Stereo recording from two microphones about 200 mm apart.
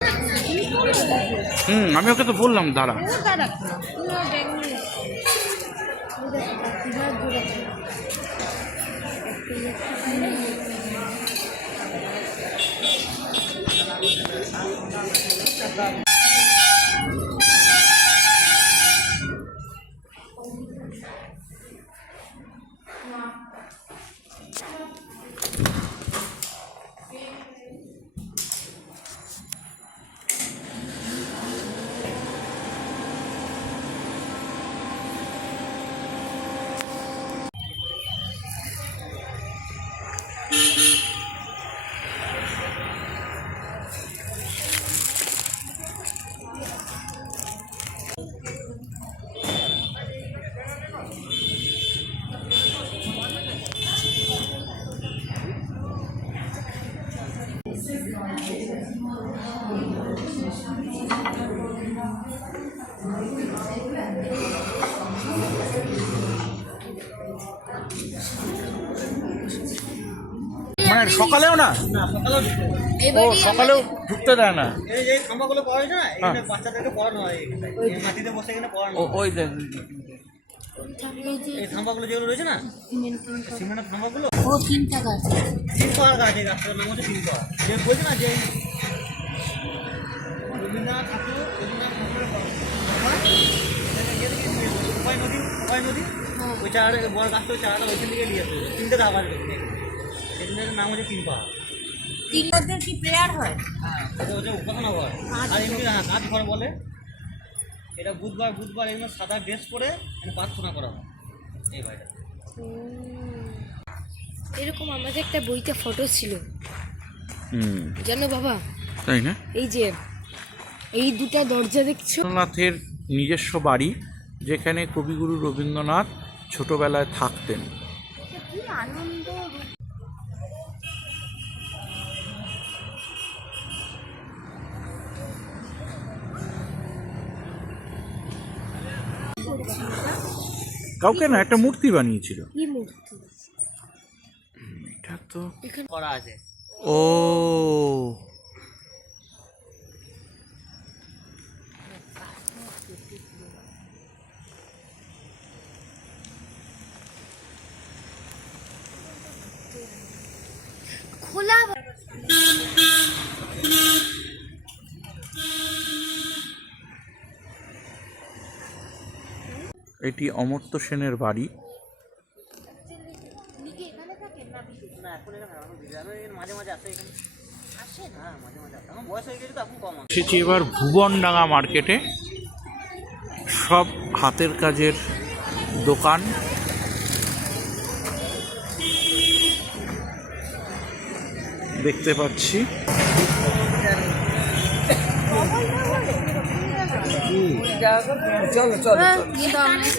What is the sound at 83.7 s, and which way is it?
Speech, 55° left (ahead or behind).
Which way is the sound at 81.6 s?
60° left (ahead or behind).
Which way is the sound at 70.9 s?
20° left (ahead or behind).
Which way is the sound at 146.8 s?
10° right (ahead or behind).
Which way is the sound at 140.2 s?
25° left (ahead or behind).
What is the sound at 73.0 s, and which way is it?
Speech, 50° left (ahead or behind).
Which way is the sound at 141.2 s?
Centre (ahead or behind).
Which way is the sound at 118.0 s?
40° right (ahead or behind).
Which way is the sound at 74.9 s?
60° left (ahead or behind).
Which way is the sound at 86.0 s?
65° left (ahead or behind).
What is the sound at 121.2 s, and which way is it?
Speech, 40° right (ahead or behind).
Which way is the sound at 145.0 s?
Centre (ahead or behind).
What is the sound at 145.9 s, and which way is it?
Speech, 5° left (ahead or behind).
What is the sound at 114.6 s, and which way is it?
Speech, 35° right (ahead or behind).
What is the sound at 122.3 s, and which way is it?
Speech, centre (ahead or behind).